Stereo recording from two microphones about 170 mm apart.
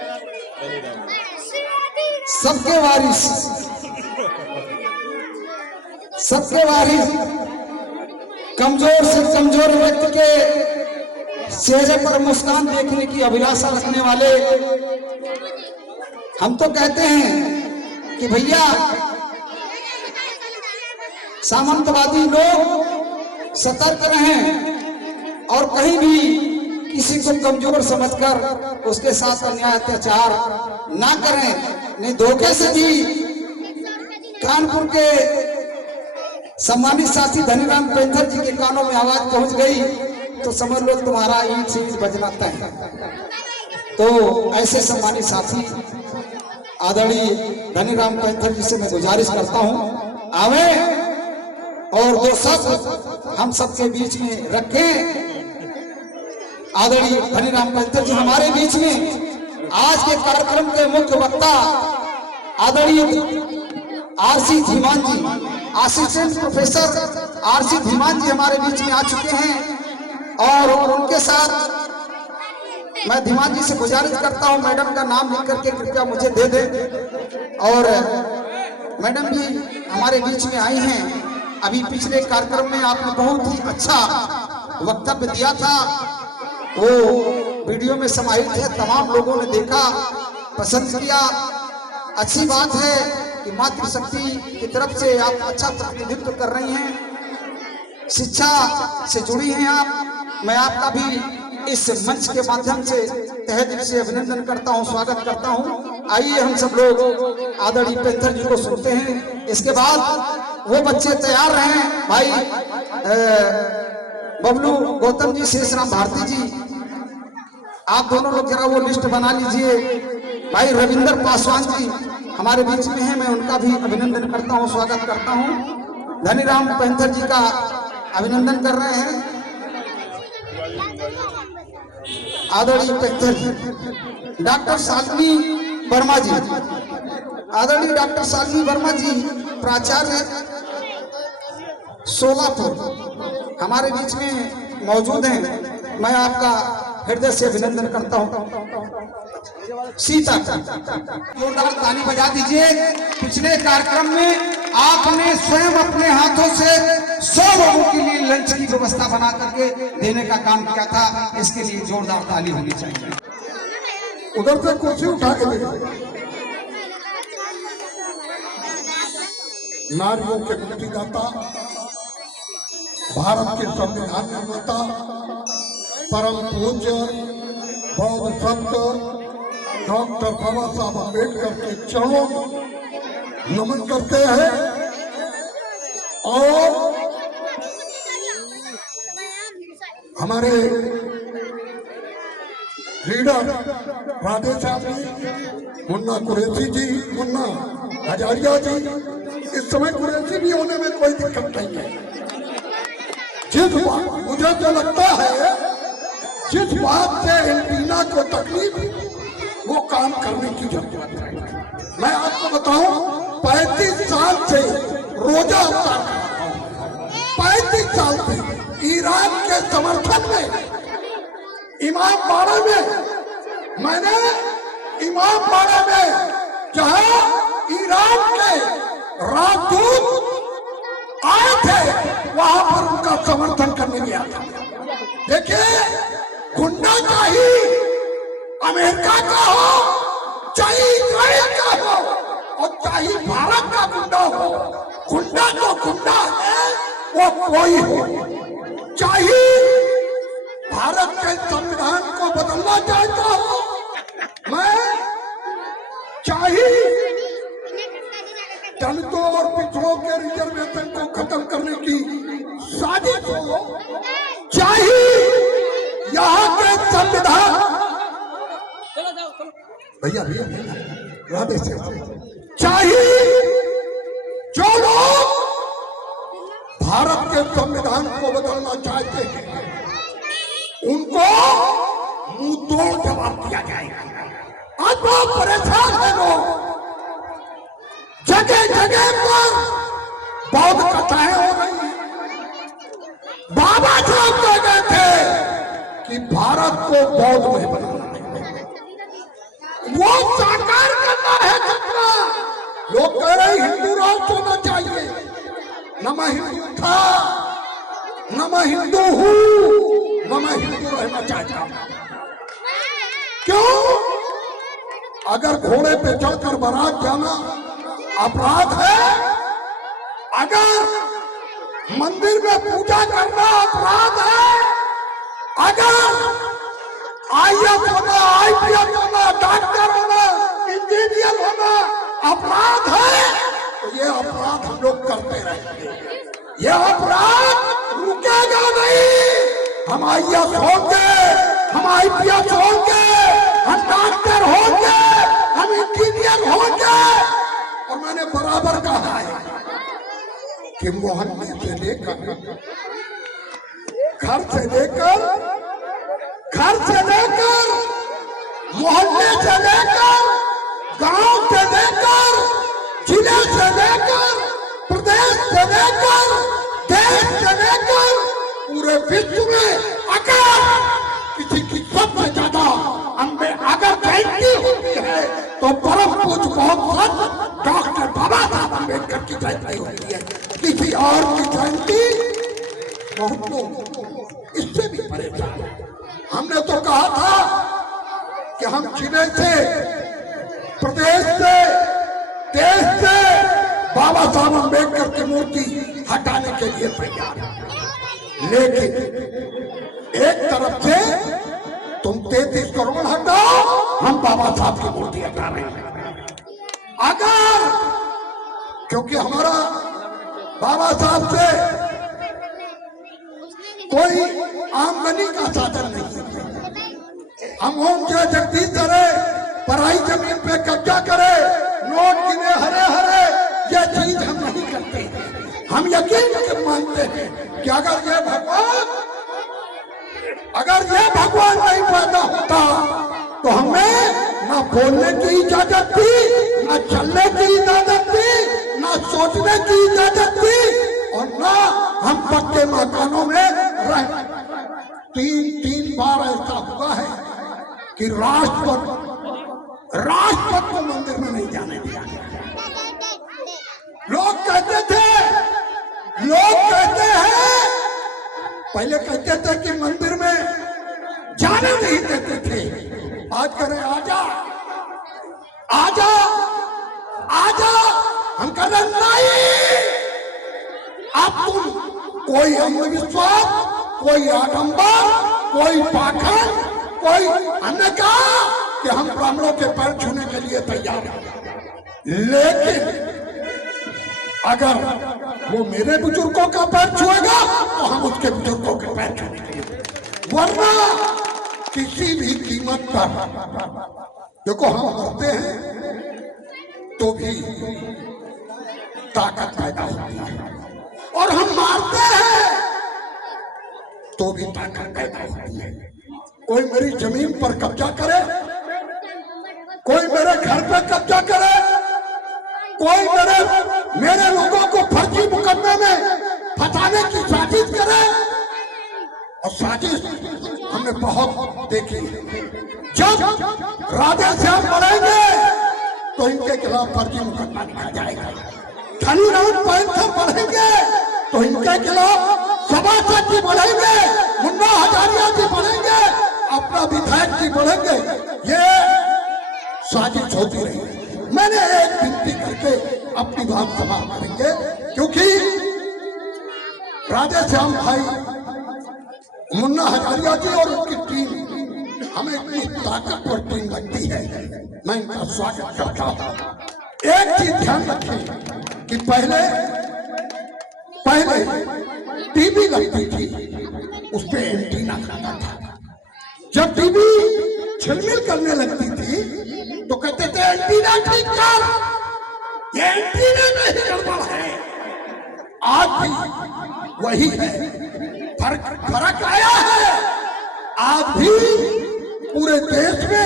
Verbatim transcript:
सबके वारिस, सबके वारिस कमजोर से कमजोर व्यक्ति के चेहरे पर मुस्कान देखने की अभिलाषा रखने वाले। हम तो कहते हैं कि भैया सामंतवादी लोग सतर्क रहें और कहीं भी किसी को कमजोर समझकर उसके साथ अन्याय अत्याचार ना करें। नहीं धोखे से भी कानपुर के सम्मानित साथी धनीराम पेंथर जी के कानों में आवाज पहुंच गई तो समझ लो तुम्हारा ईंट से ईंट बजना तय है। तो ऐसे सम्मानित साथी आदरणीय धनीराम पेंथर जी से मैं गुजारिश करता हूं आवे और दो शब्द हम सबके बीच में रखें। आदरणीय धनीराम पेंथर जी हमारे बीच में आज के कार्यक्रम के मुख्य वक्ता आदरणीय आरसी धीमान जी, असिस्टेंट प्रोफेसर आरसी धीमान जी हमारे बीच में आ चुके हैं और उनके साथ मैं धीमान जी से गुजारिश करता हूं मैडम का नाम लिख करके कृपया मुझे दे दें। और मैडम जी हमारे बीच में आई हैं। अभी पिछले कार्यक्रम में आपने बहुत ही अच्छा वक्तव्य दिया था, वो वीडियो में समाहित है, तमाम लोगों ने देखा, पसंद किया। अच्छी बात है कि मातृशक्ति की तरफ से आप अच्छा प्रतिनिधित्व कर रही हैं, शिक्षा से जुड़ी हैं आप। मैं आपका भी इस मंच के माध्यम से तहे दिल से अभिनंदन करता हूं, स्वागत करता हूं। आइए हम सब लोग आदरणीय पेंथर जी को सुनते हैं। इसके बाद वो बच्चे तैयार रहे भाई बबलू गौतम जी, शेषराम भारती जी, आप दोनों लोग जरा वो लिस्ट बना लीजिए। भाई रविंदर पासवान जी हमारे बीच में है, मैं उनका भी अभिनंदन करता हूं, स्वागत करता हूं। धनीराम पेंथर जी का अभिनंदन कर रहे हैं आदरणीय पेंथर जी। डॉक्टर शालिनी वर्मा जी, आदरणीय डॉक्टर शालिनी वर्मा जी प्राचार्य सोलापुर हमारे बीच में मौजूद हैं, मैं आपका हृदय से अभिनंदन करता हूं। सीता जोरदार ताली बजा दीजिए। पिछले कार्यक्रम में आपने स्वयं अपने हाथों से सौ लोगों के लिए लंच की व्यवस्था बना करके देने का काम किया था, इसके लिए जोरदार ताली होनी चाहिए। उधर से कुर्सी उठा के नारियों के मुक्तिदाता, भारत के संविधान निर्माता, परम पूज्य बौद्ध संत डॉक्टर बाबा साहब अम्बेडकर के चरणों में नमन करते हैं और हमारे लीडर राधे साहब जी, मुन्ना कुरैशी जी, मुन्ना हजारिया जी, इस समय कुरैशी भी होने में कोई दिक्कत नहीं है। जिस बात मुझे तो लगता है जिस बात से एंटीना को तकलीफ वो काम करने की जरूरत है। मैं आपको बताऊं पैंतीस साल से रोजा अवतार कराता हूं, पैंतीस साल से ईरान के समर्थन में इमाम बाड़ा में मैंने इमाम बाड़ा में जहां ईरान के राजदूत आए थे वहां पर उनका समर्थन करने गया था। देखिए गुंडा का ही अमेरिका का हो चाहे इजराइल का हो और चाहे भारत का गुंडा हो, गुंडा तो गुंडा है वो कोई हो। चाहे भारत के संविधान को बदलना चाहता हो, मैं चाहे दलितों और पिछड़ों के रिजर्वेशन को खत्म करने की साजिश हो, चाहे यहाँ के संविधान भैया भैया राधे से चाहे जो लोग भारत के संविधान को बदलना चाहते हैं उनको मुंह तोड़ जवाब दिया जाएगा। आज बहुत परेशान है लोग, जगह जगह पर बौद्ध कथाएं हो रही हैं। बाबा साहब कह गए थे कि भारत को बौद्ध में बनाना है, वो साकार करना है सपना। लोग कह रहे हिंदू राष्ट्र होना चाहिए, न मैं हिंदू था, न मैं हिंदू हूँ, न मैं हिंदू रहना चाहता। क्यों? अगर घोड़े पे चढ़कर बारात जाना अपराध है, अगर मंदिर में पूजा करना अपराध है, अगर आई ए एस होना, आई पी एस होना, डॉक्टर होना, इंजीनियर होना अपराध है, तो ये अपराध हम लोग करते रहेंगे। ये अपराध रुकेगा नहीं। हम आई ए एस होंगे, हम आई पी एस होंगे, हम डॉक्टर होंगे, हम इंजीनियर होंगे। और मैंने बराबर कहा है कि मोहल्ले से लेकर, घर से लेकर, घर से लेकर, मोहल्ले से लेकर, गांव से लेकर, जिले से लेकर, प्रदेश से लेकर, देश से लेकर, पूरे विश्व में अगर किसी की सबसे ज्यादा अगर जयंती होती है तो परम पूज्य बहुत डॉक्टर बाबा साहब अम्बेडकर की जयंती होती है। किसी और की जयंती बहुत लोग इससे भी परेशान है। हमने तो कहा था कि हम जिले से, प्रदेश से, देश से बाबा साहब अम्बेडकर की मूर्ति हटाने के लिए तैयार है। लेकिन एक तरफ से तुम तैतीस करोड़ हटाओ, हम बाबा साहब की मूर्ति हटा रहे हैं। अगर क्योंकि हमारा बाबा साहब से कोई आमदनी का साधन नहीं है। हम ओम जय जगदीश करे, पराई जमीन पे कब्जा करे, नोट गिने हरे हरे, ये चीज हम नहीं करते। हम यकीन मानते हैं कि अगर ये भगवान अगर ये भगवान नहीं पैदा होता तो हमें ना बोलने की इजाजत थी, ना चलने की इजाजत थी, ना सोचने की इजाजत थी, और ना हम पक्के मकानों में रह। तीन तीन बार ऐसा हुआ है कि राष्ट्रपति राष्ट्रपति को मंदिर में नहीं जाने दिया। लोग कहते थे, लोग कहते हैं, पहले कहते थे कि मंदिर में जाने नहीं देते थे, आज करें आजा आजा आजा, हम कह रहे नहीं। अब तुम कोई अंधविश्वास, कोई आडंबर, कोई पाखंड, कोई हमने कहा कि हम ब्राह्मणों के पैर छूने के लिए तैयार हैं। लेकिन अगर वो मेरे बुजुर्गों का पैर छुएगा तो हम उसके बुजुर्गों के पैर छुएंगे, वरना किसी भी कीमत पर। देखो हम मरते हैं तो भी ताकत पैदा होती है, और हम मारते हैं तो भी ताकत पैदा होती है। कोई मेरी जमीन पर कब्जा करे, कोई मेरे घर पर कब्जा करे, कोई मेरे मेरे लोगों को फर्जी मुकदमे में फंसाने की साजिश करे, और साजिश हमने बहुत देखी। जब राधे श्याम बढ़ेंगे तो इनके खिलाफ फर्जी मुकदमा लिखा जाएगा। धनीराम पैंथर बढ़ेंगे तो इनके खिलाफ सभासद जी बढ़ेंगे, मुन्ना हजारिया जी बढ़ेंगे, अपना विधायक जी बढ़ेंगे। ये साजिश होती रही। मैंने एक विनती करके अपनी बात समाप्त करेंगे, क्योंकि राधे श्याम भाई, मुन्ना हजारिया जी और उनकी टीम हमें इतनी ताकतवर टीम लगती है, मैं इनका स्वागत करता हूं। एक चीज ध्यान रखें कि पहले पहले टीवी लगती थी, उस पर एंटीना लगता था। जब टीवी छिलमिल करने लगती थी तो कहते थे एंटीना ठीक कर, ये एंटीना नहीं गड़बड़ है। आज भी वही है, फर्क फर्क आया है। आज भी पूरे देश में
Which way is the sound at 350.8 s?
15° left (ahead or behind).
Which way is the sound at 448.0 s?
15° left (ahead or behind).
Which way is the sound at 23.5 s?
35° left (ahead or behind).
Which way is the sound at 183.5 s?
15° left (ahead or behind).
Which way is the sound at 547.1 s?
15° left (ahead or behind).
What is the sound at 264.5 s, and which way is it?
Music, 15° left (ahead or behind).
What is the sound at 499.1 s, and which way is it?
A man's voice, 15° left (ahead or behind).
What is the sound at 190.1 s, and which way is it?
A man's voice, 15° left (ahead or behind).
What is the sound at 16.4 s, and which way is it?
A man's voice, 35° left (ahead or behind).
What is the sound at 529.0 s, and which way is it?
A man's voice, 15° left (ahead or behind).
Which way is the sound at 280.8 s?
15° left (ahead or behind).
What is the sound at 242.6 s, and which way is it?
Music, 15° left (ahead or behind).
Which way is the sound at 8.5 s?
35° left (ahead or behind).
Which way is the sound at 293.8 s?
15° left (ahead or behind).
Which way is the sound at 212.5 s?
15° left (ahead or behind).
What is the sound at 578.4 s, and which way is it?
Speech, 15° left (ahead or behind).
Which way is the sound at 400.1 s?
15° left (ahead or behind).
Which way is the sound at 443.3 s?
15° left (ahead or behind).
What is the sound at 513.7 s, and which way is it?
Music, 15° left (ahead or behind).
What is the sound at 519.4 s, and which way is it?
A man's voice, 15° left (ahead or behind).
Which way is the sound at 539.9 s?
15° left (ahead or behind).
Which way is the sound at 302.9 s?
15° left (ahead or behind).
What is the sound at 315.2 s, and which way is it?
A man's voice, 15° left (ahead or behind).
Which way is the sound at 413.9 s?
15° left (ahead or behind).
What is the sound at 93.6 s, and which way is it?
A man's voice, 20° left (ahead or behind).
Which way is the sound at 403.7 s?
15° left (ahead or behind).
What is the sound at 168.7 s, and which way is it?
Music, 85° right.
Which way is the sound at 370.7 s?
15° left (ahead or behind).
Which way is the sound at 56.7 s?
35° left (ahead or behind).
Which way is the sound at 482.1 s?
15° left (ahead or behind).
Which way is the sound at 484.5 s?
15° left (ahead or behind).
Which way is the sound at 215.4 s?
15° left (ahead or behind).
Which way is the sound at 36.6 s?
35° left (ahead or behind).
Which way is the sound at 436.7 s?
15° left (ahead or behind).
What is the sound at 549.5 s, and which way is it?
Speech, 15° left (ahead or behind).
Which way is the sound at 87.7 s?
25° left (ahead or behind).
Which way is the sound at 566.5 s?
15° left (ahead or behind).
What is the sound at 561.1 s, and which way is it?
Speech, 15° left (ahead or behind).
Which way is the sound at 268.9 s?
35° right (ahead or behind).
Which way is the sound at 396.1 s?
15° left (ahead or behind).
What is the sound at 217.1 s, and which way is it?
Children playing, 25° left (ahead or behind).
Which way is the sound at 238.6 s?
15° left (ahead or behind).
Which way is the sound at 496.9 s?
15° left (ahead or behind).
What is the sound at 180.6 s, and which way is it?
Speech, 15° left (ahead or behind).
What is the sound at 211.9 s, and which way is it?
Chatter, 15° left (ahead or behind).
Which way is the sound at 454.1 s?
15° left (ahead or behind).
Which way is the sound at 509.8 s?
15° left (ahead or behind).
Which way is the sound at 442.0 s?
15° left (ahead or behind).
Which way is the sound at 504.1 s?
15° left (ahead or behind).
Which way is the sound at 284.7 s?
15° left (ahead or behind).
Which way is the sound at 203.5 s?
15° left (ahead or behind).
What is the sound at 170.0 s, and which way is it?
Speech, 15° left (ahead or behind).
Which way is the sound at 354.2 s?
15° left (ahead or behind).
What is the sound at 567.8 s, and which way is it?
Music, 15° left (ahead or behind).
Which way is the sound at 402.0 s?
15° left (ahead or behind).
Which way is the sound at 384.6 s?
15° left (ahead or behind).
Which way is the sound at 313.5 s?
15° left (ahead or behind).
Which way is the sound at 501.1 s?
15° left (ahead or behind).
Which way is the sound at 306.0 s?
15° left (ahead or behind).